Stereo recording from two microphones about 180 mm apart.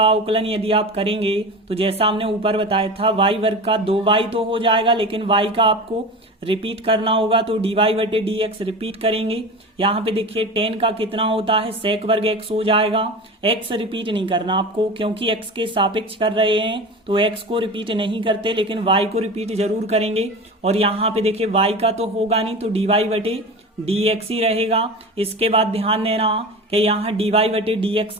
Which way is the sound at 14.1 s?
30° right (ahead or behind).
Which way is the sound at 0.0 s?
30° right (ahead or behind).